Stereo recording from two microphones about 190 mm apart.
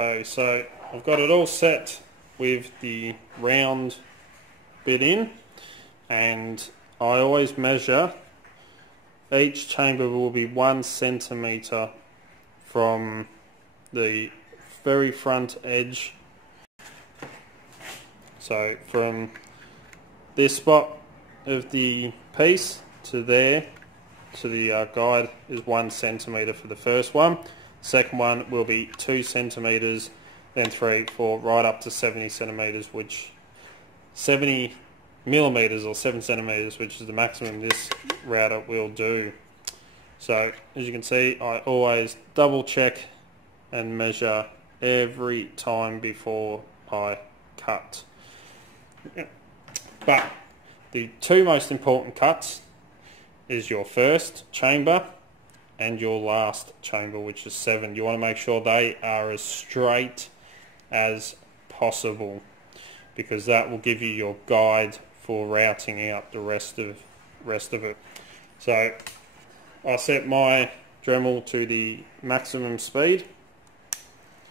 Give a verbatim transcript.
Okay, so I've got it all set with the round bit in, and I always measure each chamber will be one centimetre from the very front edge. So from this spot of the piece to there to the uh, guide is one centimetre for the first one. Second one will be two centimetres, then three, four, right up to seventy centimetres, which seventy millimetres or seven centimetres, which is the maximum this router will do. So as you can see, I always double check and measure every time before I cut. But the two most important cuts is your first chamber and your last chamber, which is seven. You want to make sure they are as straight as possible, because that will give you your guide for routing out the rest of rest of it. So I set my Dremel to the maximum speed,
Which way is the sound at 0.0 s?
30° right (ahead or behind).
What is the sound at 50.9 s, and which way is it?
Speech, 30° right (ahead or behind).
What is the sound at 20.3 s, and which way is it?
Speech, 25° right (ahead or behind).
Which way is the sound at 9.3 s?
25° right (ahead or behind).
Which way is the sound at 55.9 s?
30° right (ahead or behind).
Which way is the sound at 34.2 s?
30° right (ahead or behind).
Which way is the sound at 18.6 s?
30° right (ahead or behind).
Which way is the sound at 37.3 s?
25° right (ahead or behind).